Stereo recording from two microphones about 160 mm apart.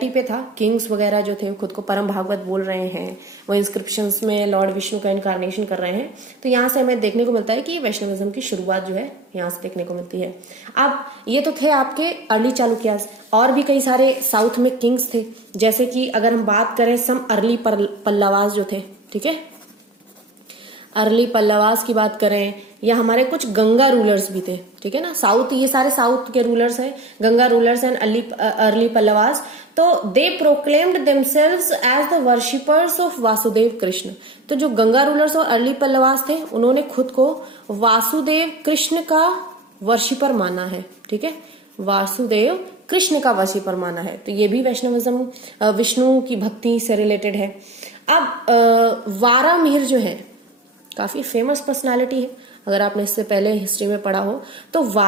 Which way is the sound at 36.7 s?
35° right (ahead or behind).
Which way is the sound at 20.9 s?
35° right (ahead or behind).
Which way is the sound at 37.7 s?
35° right (ahead or behind).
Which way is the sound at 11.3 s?
30° right (ahead or behind).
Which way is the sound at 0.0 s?
45° right (ahead or behind).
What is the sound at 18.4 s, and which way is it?
A woman's voice, 35° right (ahead or behind).